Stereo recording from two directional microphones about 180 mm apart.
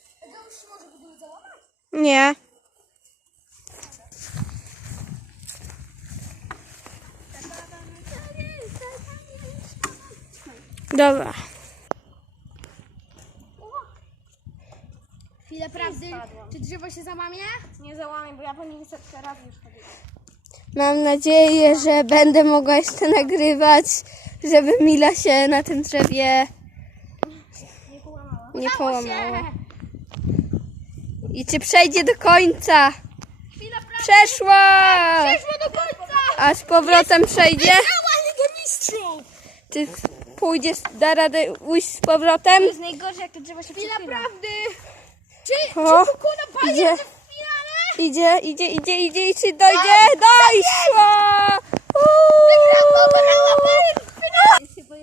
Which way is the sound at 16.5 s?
65° left (ahead or behind).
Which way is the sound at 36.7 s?
10° left (ahead or behind).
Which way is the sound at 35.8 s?
55° left (ahead or behind).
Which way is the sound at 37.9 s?
60° left (ahead or behind).